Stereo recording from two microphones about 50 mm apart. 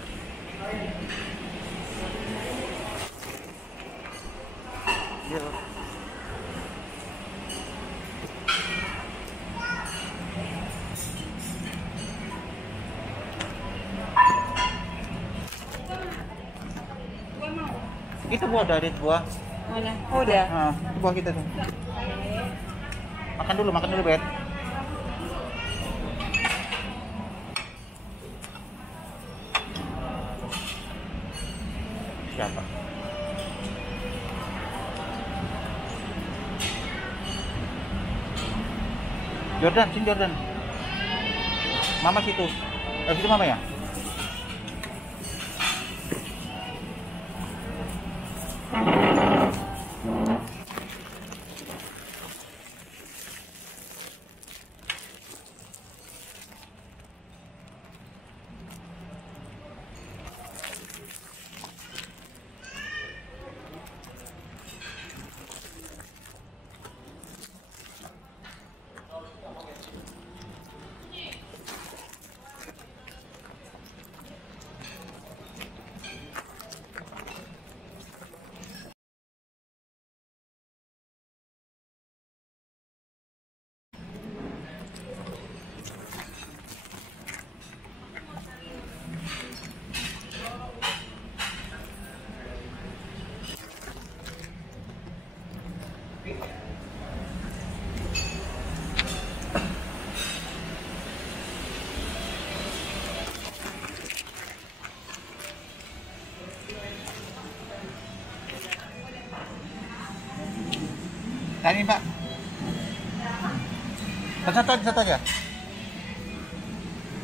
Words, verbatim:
Yeah. Kita buah dari buah. Mana? Oh, udah. Nah, buah kita tuh. Makan dulu, makan dulu, Bet. Siapa? Jordan, sini Jordan. Mama situ. Eh, situ Mama ya? Ini Pak. Satu, satu aja.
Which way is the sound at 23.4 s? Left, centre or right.
Left.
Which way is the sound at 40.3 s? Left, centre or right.
Centre.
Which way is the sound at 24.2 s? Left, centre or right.
Centre.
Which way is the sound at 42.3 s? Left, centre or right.
Centre.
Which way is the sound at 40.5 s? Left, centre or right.
Centre.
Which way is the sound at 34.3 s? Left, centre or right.
Centre.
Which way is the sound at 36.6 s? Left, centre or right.
Centre.